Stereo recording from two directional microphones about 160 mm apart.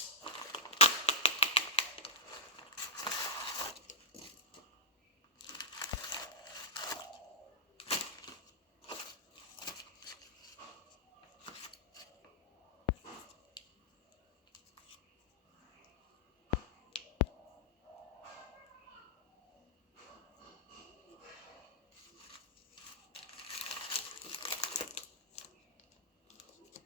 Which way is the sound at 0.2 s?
25° left (ahead or behind).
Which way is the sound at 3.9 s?
50° left (ahead or behind).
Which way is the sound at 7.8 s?
35° left (ahead or behind).